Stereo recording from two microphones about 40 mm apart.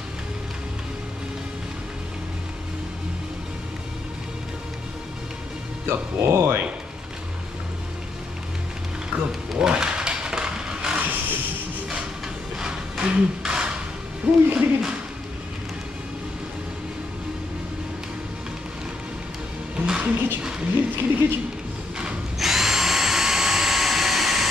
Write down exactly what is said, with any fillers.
Good boy. Good boy. Oh, you gotta get it. It's gonna get you. It's gonna get you.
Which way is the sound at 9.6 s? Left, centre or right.
Right.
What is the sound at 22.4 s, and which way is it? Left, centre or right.
Drill, centre.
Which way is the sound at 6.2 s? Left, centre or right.
Right.